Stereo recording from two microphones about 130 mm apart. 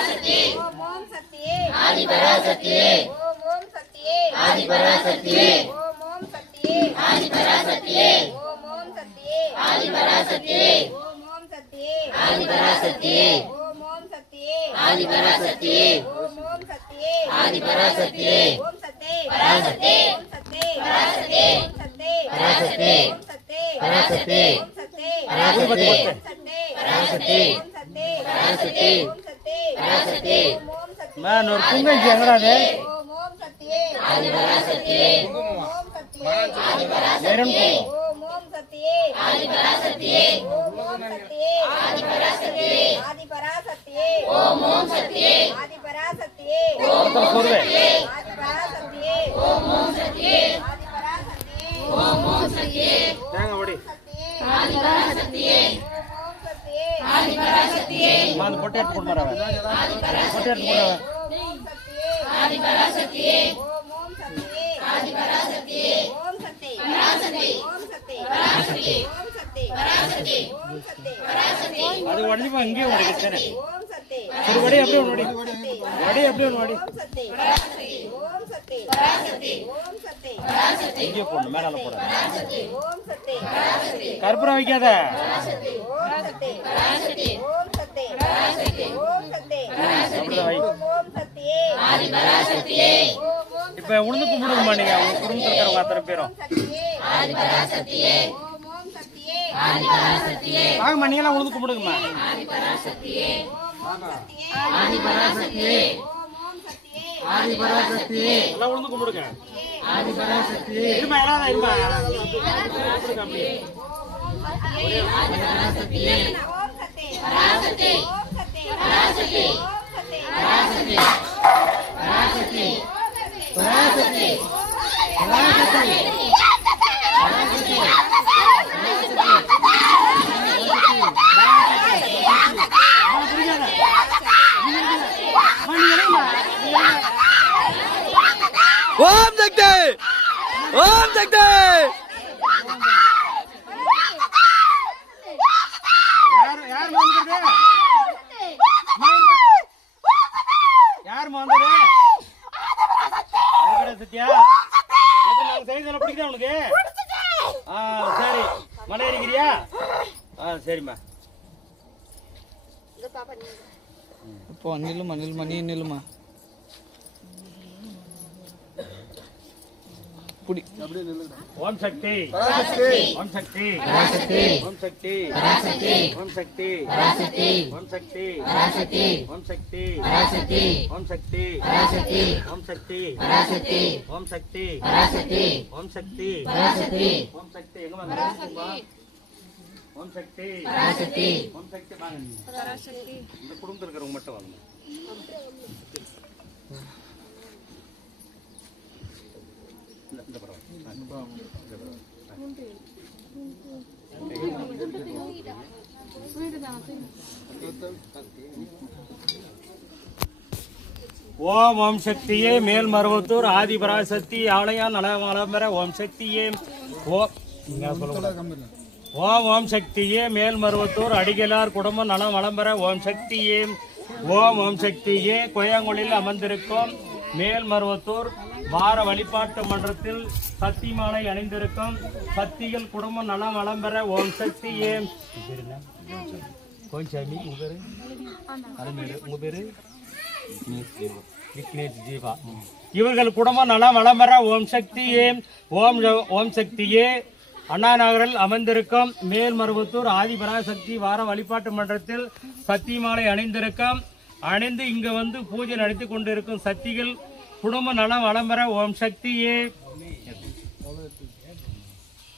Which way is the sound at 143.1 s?
Centre (ahead or behind).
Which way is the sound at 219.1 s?
25° left (ahead or behind).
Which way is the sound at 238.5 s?
20° left (ahead or behind).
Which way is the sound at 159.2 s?
30° right (ahead or behind).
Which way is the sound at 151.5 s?
10° right (ahead or behind).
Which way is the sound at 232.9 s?
Centre (ahead or behind).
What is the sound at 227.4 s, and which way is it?
A man's voice, 25° left (ahead or behind).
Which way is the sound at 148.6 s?
10° right (ahead or behind).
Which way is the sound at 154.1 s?
10° right (ahead or behind).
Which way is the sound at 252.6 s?
5° right (ahead or behind).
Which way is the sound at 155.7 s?
50° right (ahead or behind).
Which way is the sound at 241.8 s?
10° left (ahead or behind).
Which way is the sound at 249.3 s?
30° left (ahead or behind).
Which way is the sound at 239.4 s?
Centre (ahead or behind).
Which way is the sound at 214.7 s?
15° left (ahead or behind).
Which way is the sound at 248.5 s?
20° left (ahead or behind).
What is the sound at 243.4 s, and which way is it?
A man's voice, 20° left (ahead or behind).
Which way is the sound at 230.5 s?
Centre (ahead or behind).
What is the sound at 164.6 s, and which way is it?
A man's voice, 50° right (ahead or behind).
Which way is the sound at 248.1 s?
10° left (ahead or behind).